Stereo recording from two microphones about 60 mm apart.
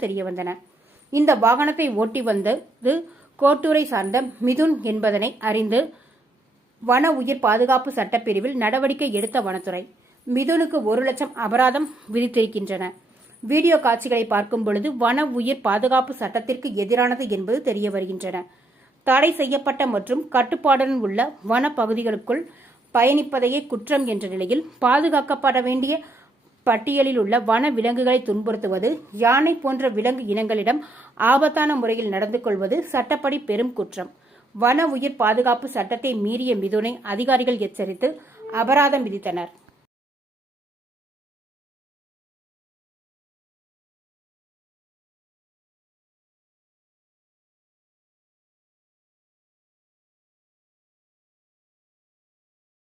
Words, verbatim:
தெரிய வந்தன. இந்த வாகனத்தை ஓட்டி வந்தது கோட்டூரை சார்ந்த மிதுன் என்பதனை அறிந்து வன உயிர் பாதுகாப்பு சட்டப்பிரிவில் நடவடிக்கை எடுத்த வனத்துறை மிதுனுக்கு ஒரு லட்சம் அபராதம் விதித்திருக்கின்றன. வீடியோ காட்சிகளை பார்க்கும் பொழுது வன உயிர் பாதுகாப்பு சட்டத்திற்கு எதிரானது என்பது தெரிய வருகின்றன. தடை செய்யப்பட்ட மற்றும் கட்டுப்பாடுடன் உள்ள வன பகுதிகளுக்குள் பயணிப்பதையே குற்றம் என்ற நிலையில் பாதுகாக்கப்பட வேண்டிய பட்டியலில் உள்ள வன விலங்குகளை துன்புறுத்துவது, யானை போன்ற விலங்கு இனங்களிடம் ஆபத்தான முறையில் நடந்து கொள்வது சட்டப்படி பெரும் குற்றம். வன உயிர் பாதுகாப்பு சட்டத்தை மீறிய மிதுனை அதிகாரிகள் எச்சரித்து அபராதம் விதித்தனர்.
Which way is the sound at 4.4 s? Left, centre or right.
Right.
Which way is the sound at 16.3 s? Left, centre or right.
Right.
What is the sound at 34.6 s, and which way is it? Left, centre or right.
Speech, right.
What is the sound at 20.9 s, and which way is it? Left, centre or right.
Speech, centre.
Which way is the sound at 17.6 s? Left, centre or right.
Right.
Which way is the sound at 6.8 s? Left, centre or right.
Right.